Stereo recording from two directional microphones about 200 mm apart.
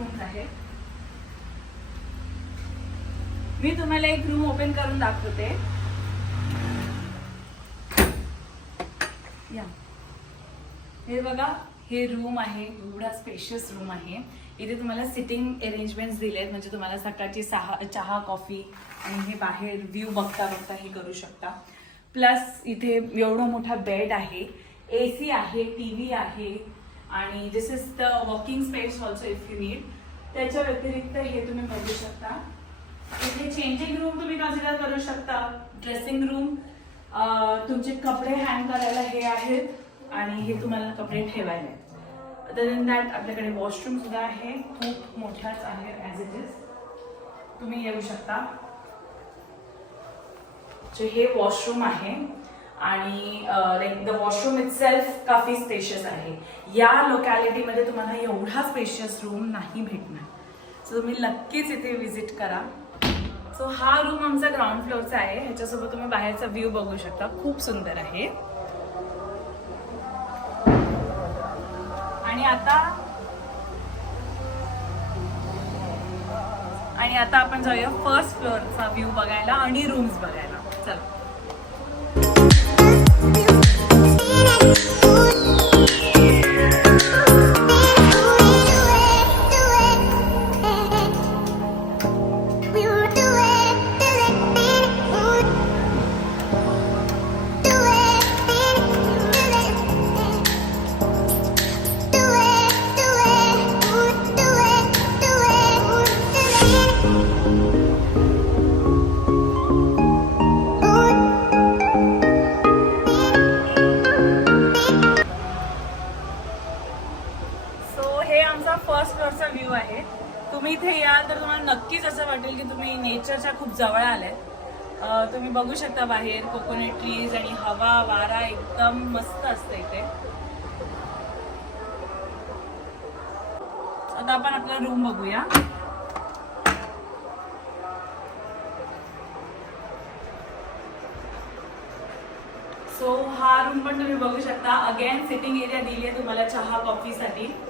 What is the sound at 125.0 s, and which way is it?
A woman's voice, 15° right (ahead or behind).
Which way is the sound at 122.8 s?
15° right (ahead or behind).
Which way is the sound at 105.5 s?
Centre (ahead or behind).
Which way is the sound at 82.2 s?
Centre (ahead or behind).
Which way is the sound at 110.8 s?
Centre (ahead or behind).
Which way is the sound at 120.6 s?
20° right (ahead or behind).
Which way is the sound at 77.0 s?
10° right (ahead or behind).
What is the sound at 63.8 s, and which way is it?
A woman's voice, 15° right (ahead or behind).